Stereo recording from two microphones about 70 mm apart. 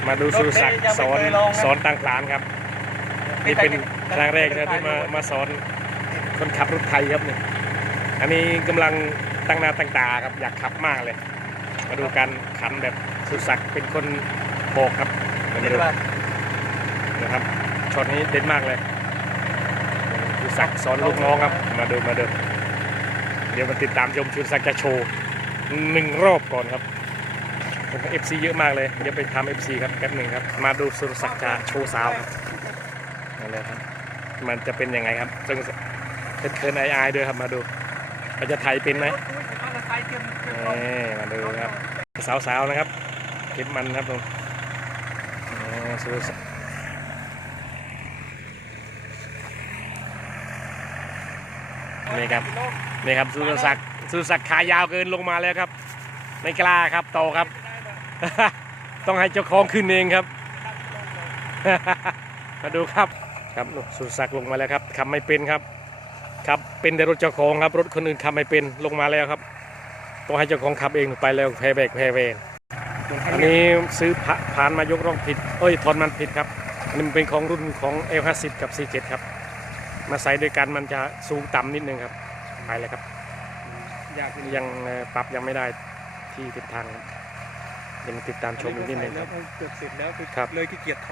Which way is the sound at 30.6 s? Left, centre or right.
Centre.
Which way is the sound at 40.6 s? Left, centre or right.
Centre.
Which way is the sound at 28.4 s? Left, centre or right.
Centre.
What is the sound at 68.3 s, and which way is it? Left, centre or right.
Speech, centre.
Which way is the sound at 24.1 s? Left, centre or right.
Centre.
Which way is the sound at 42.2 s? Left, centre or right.
Centre.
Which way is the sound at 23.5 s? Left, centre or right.
Centre.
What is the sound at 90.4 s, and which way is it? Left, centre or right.
Speech, centre.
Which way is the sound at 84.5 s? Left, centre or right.
Centre.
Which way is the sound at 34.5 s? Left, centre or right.
Centre.